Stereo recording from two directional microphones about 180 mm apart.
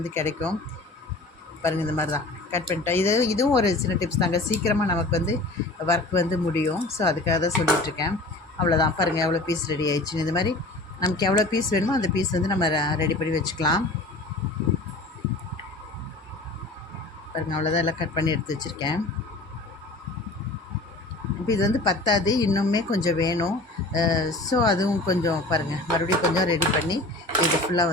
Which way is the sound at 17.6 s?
35° left (ahead or behind).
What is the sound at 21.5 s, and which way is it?
Speech, 20° left (ahead or behind).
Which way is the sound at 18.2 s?
25° left (ahead or behind).